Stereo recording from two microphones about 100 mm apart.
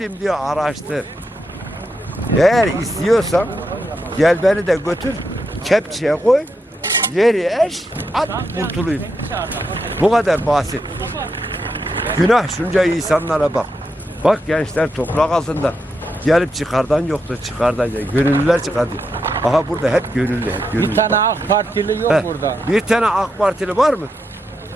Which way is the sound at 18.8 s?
Centre (ahead or behind).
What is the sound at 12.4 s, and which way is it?
A man's voice, centre (ahead or behind).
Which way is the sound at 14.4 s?
10° left (ahead or behind).